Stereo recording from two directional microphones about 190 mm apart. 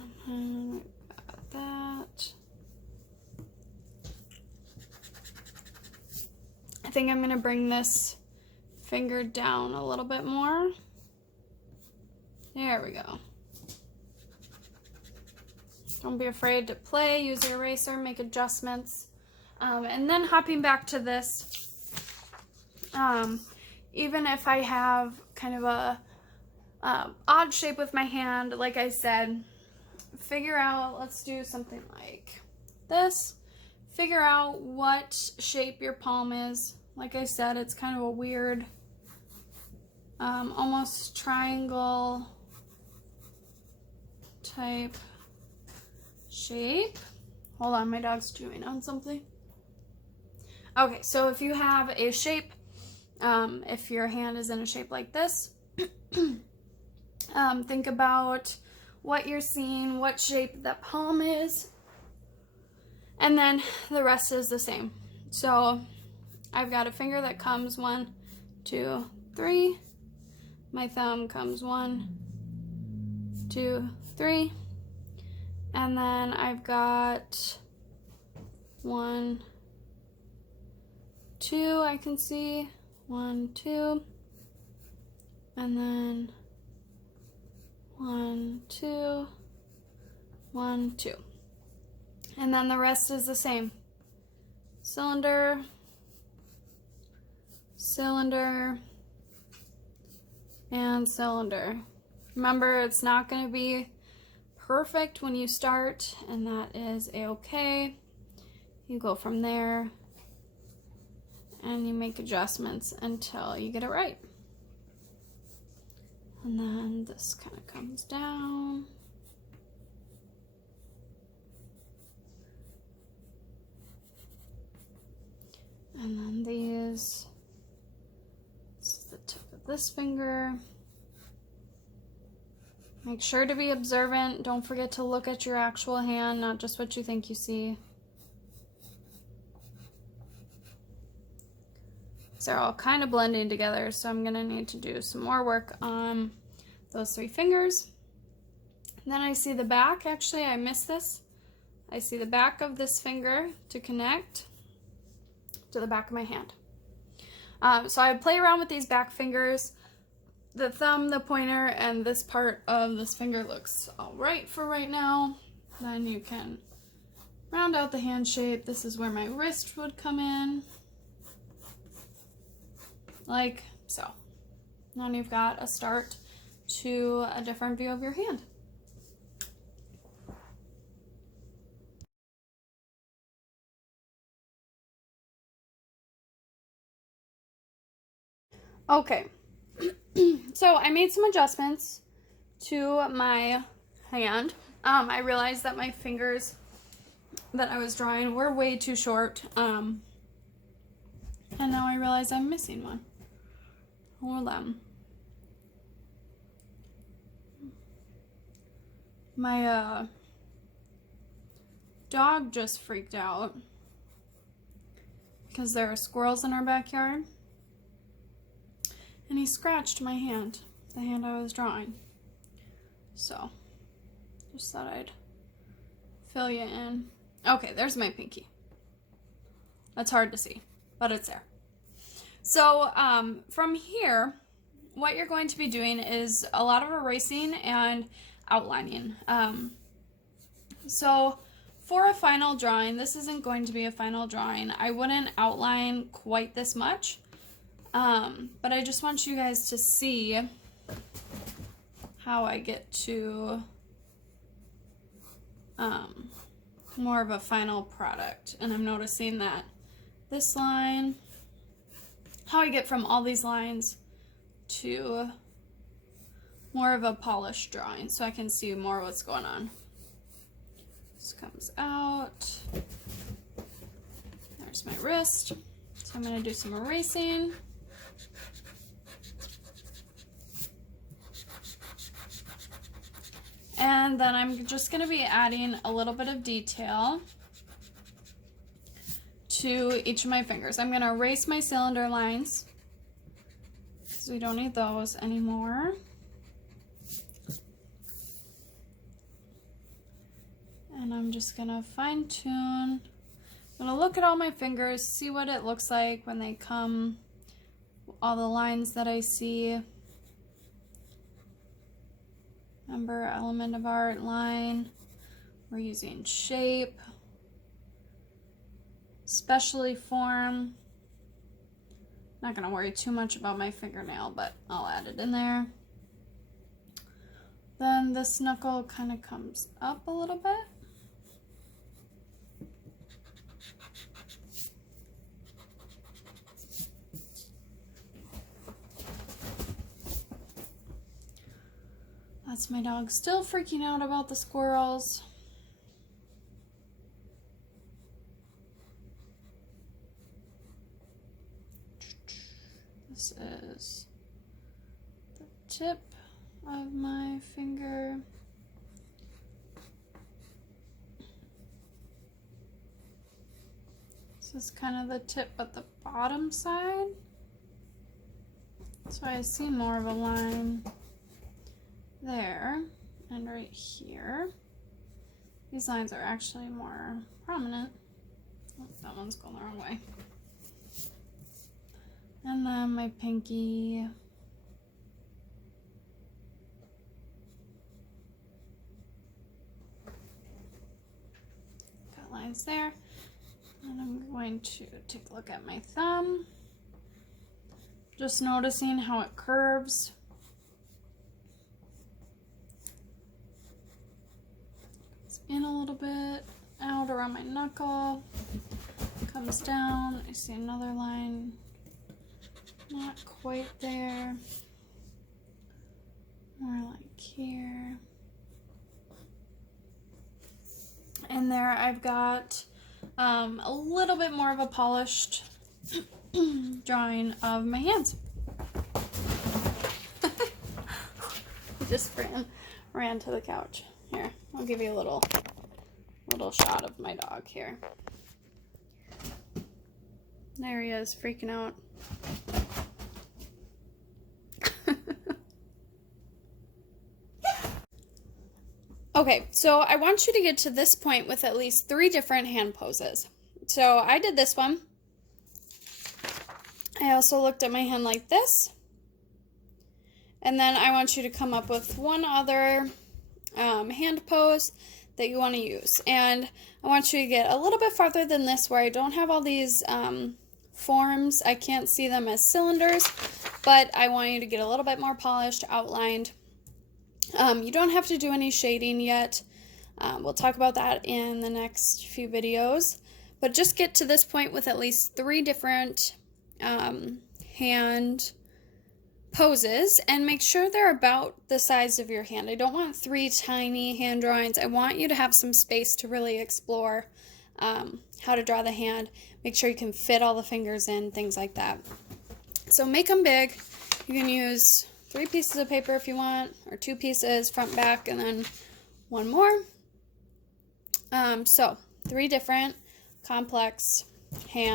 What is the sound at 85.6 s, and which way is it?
Speech, 20° left (ahead or behind).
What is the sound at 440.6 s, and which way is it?
Speech, 10° left (ahead or behind).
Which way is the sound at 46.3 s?
20° left (ahead or behind).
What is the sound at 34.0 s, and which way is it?
Speech, 20° left (ahead or behind).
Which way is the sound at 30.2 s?
5° left (ahead or behind).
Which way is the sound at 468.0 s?
35° left (ahead or behind).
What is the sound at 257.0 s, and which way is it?
A woman's voice, 30° left (ahead or behind).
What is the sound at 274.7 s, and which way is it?
A woman's voice, 30° left (ahead or behind).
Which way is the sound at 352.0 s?
25° left (ahead or behind).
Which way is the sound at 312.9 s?
25° left (ahead or behind).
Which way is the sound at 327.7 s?
20° left (ahead or behind).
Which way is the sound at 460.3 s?
40° left (ahead or behind).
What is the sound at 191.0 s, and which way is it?
A woman's voice, 20° left (ahead or behind).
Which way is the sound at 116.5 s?
25° left (ahead or behind).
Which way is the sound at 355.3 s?
25° left (ahead or behind).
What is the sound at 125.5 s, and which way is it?
Speech, 25° left (ahead or behind).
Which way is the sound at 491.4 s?
45° left (ahead or behind).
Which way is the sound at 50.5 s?
10° left (ahead or behind).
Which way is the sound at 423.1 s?
35° left (ahead or behind).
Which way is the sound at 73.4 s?
20° left (ahead or behind).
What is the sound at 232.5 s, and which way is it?
A woman's voice, 30° left (ahead or behind).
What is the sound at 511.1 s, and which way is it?
A woman's voice, 65° left (ahead or behind).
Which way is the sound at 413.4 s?
20° left (ahead or behind).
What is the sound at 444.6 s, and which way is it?
Laughter, 20° left (ahead or behind).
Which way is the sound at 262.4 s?
30° left (ahead or behind).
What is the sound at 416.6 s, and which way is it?
Speech, 20° left (ahead or behind).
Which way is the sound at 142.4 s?
20° left (ahead or behind).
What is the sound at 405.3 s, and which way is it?
Speech, 20° left (ahead or behind).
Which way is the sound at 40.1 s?
20° left (ahead or behind).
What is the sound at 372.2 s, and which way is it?
A woman's voice, 25° left (ahead or behind).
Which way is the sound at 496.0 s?
45° left (ahead or behind).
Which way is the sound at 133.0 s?
20° left (ahead or behind).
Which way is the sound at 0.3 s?
30° left (ahead or behind).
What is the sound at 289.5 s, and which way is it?
A woman's voice, 25° left (ahead or behind).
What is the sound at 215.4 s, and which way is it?
A woman's voice, 25° left (ahead or behind).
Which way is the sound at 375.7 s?
20° left (ahead or behind).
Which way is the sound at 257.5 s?
30° left (ahead or behind).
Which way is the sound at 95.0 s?
25° left (ahead or behind).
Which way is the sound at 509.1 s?
65° left (ahead or behind).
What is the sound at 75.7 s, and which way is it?
Speech, 25° left (ahead or behind).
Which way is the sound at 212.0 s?
25° left (ahead or behind).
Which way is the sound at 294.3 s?
30° left (ahead or behind).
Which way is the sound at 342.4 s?
25° left (ahead or behind).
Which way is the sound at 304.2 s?
25° left (ahead or behind).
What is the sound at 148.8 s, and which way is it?
A woman's voice, 30° left (ahead or behind).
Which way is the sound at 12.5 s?
30° left (ahead or behind).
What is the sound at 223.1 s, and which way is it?
Speech, 25° left (ahead or behind).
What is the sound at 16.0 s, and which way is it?
A woman's voice, 25° left (ahead or behind).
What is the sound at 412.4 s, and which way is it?
Pant, centre (ahead or behind).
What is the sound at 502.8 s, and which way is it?
A woman's voice, 60° left (ahead or behind).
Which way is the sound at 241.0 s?
30° left (ahead or behind).